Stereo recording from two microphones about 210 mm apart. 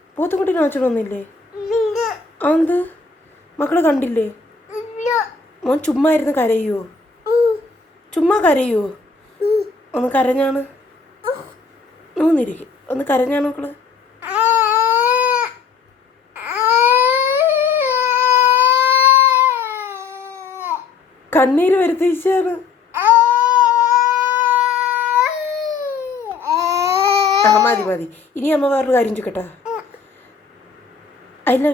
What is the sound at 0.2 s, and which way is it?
A woman's voice, 10° left (ahead or behind).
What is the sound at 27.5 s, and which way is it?
A woman's voice, 15° left (ahead or behind).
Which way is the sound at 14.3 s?
5° right (ahead or behind).